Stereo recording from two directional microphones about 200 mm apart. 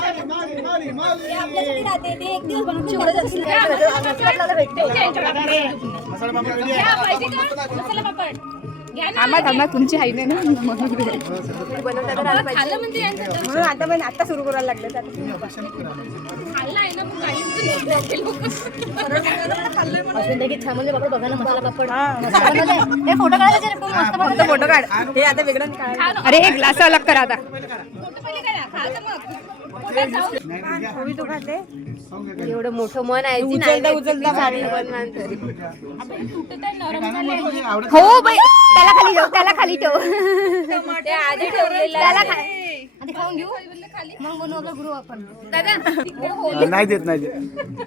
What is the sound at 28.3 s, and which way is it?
Speech, 35° right (ahead or behind).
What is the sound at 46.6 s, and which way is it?
A woman's voice, 10° left (ahead or behind).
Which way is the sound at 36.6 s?
25° right (ahead or behind).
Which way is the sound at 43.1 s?
40° right (ahead or behind).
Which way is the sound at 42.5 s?
50° right (ahead or behind).